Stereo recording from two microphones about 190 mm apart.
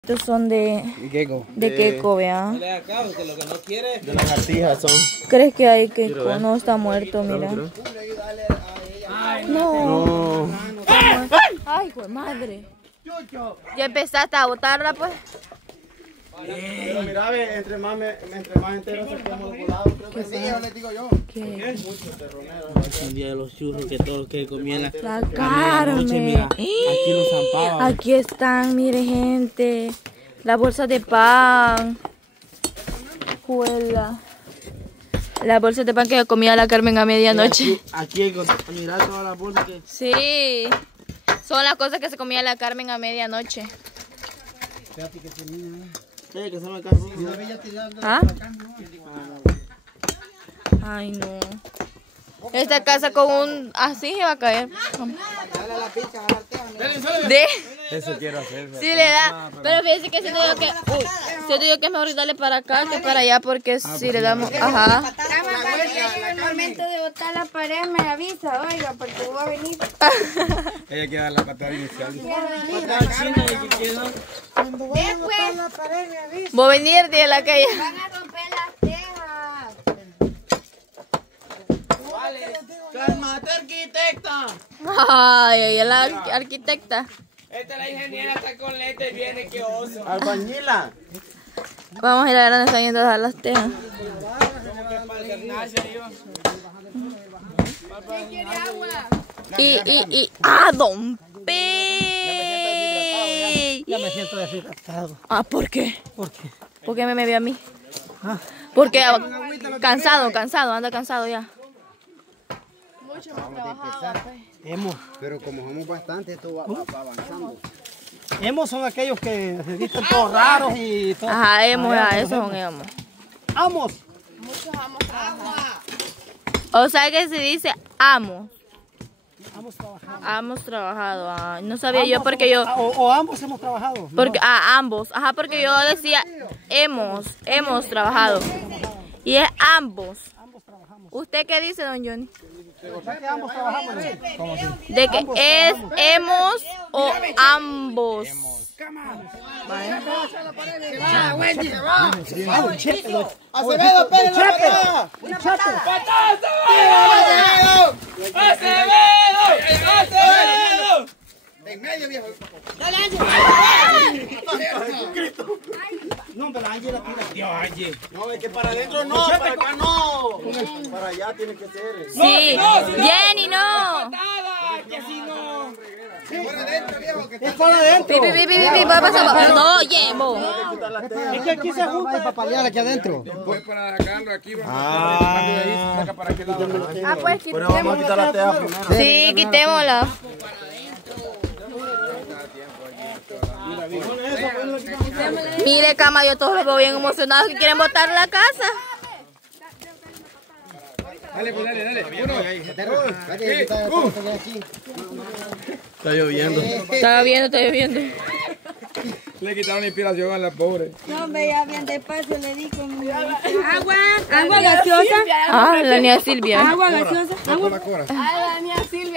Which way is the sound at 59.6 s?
25° right (ahead or behind).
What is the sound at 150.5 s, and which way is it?
Speech, 40° right (ahead or behind).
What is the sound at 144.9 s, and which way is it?
Speech, 5° right (ahead or behind).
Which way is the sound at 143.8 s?
50° right (ahead or behind).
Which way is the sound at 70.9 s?
65° right (ahead or behind).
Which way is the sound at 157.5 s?
35° left (ahead or behind).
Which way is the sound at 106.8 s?
10° right (ahead or behind).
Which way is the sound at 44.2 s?
45° left (ahead or behind).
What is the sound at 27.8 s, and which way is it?
Speech, centre (ahead or behind).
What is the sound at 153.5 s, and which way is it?
A man's voice, 35° left (ahead or behind).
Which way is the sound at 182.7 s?
45° left (ahead or behind).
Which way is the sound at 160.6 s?
40° right (ahead or behind).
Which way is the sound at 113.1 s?
45° right (ahead or behind).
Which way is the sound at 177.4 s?
50° left (ahead or behind).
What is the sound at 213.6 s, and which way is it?
Speech, 65° left (ahead or behind).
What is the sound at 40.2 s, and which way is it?
Speech, 5° left (ahead or behind).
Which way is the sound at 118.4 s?
Centre (ahead or behind).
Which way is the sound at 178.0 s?
15° right (ahead or behind).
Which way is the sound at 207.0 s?
50° right (ahead or behind).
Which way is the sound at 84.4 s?
20° right (ahead or behind).